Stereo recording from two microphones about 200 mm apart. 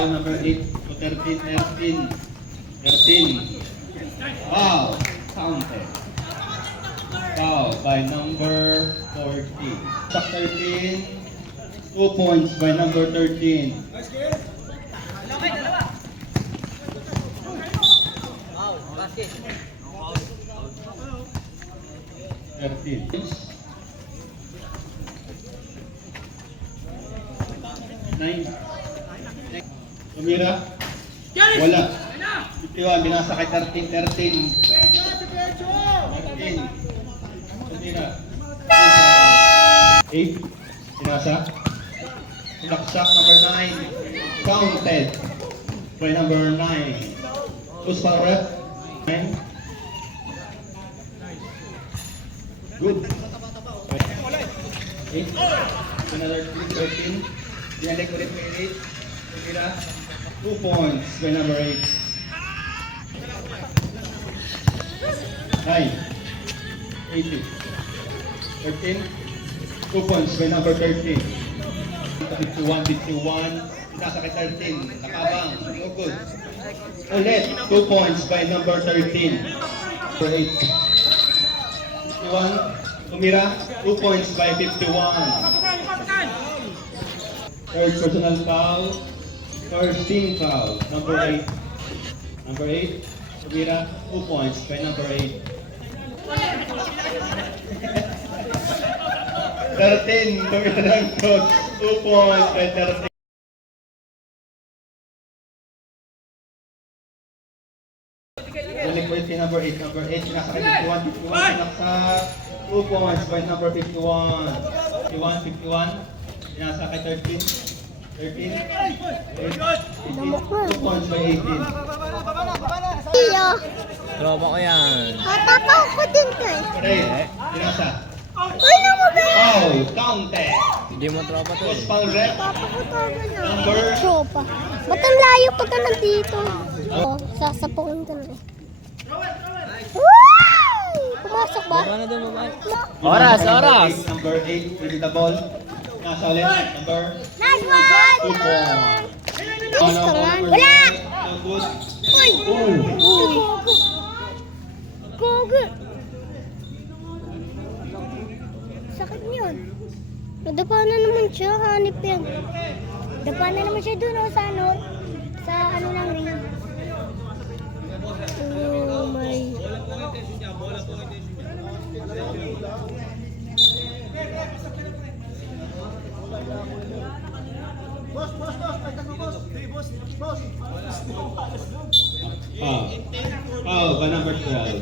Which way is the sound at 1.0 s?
45° left (ahead or behind).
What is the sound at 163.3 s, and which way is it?
Speech, 50° left (ahead or behind).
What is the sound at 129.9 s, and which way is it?
Speech, 50° left (ahead or behind).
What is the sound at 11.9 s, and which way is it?
A man's voice, 50° left (ahead or behind).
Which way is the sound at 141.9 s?
60° right (ahead or behind).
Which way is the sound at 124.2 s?
60° right (ahead or behind).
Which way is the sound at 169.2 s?
55° left (ahead or behind).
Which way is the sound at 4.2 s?
50° left (ahead or behind).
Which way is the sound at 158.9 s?
50° left (ahead or behind).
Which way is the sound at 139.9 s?
15° right (ahead or behind).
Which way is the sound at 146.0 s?
35° left (ahead or behind).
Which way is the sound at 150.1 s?
45° left (ahead or behind).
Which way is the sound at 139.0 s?
45° left (ahead or behind).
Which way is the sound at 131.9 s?
40° left (ahead or behind).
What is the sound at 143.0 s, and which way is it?
Speech, 20° right (ahead or behind).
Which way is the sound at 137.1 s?
20° right (ahead or behind).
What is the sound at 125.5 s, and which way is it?
A child's voice, 15° left (ahead or behind).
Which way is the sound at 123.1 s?
20° left (ahead or behind).